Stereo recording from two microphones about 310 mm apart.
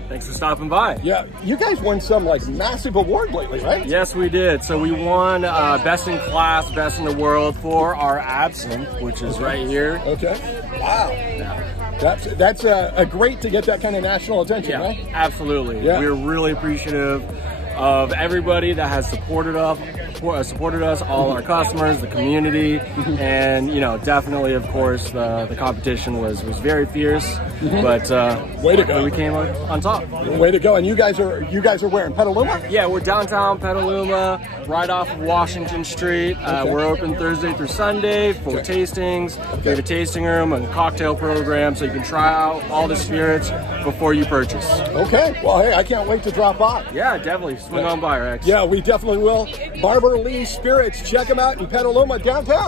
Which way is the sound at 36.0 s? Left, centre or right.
Centre.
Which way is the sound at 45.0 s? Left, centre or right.
Centre.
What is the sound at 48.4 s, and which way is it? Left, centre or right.
Speech, centre.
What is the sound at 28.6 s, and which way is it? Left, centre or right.
Speech, centre.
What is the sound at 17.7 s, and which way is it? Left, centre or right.
Speech, centre.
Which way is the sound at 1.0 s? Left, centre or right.
Centre.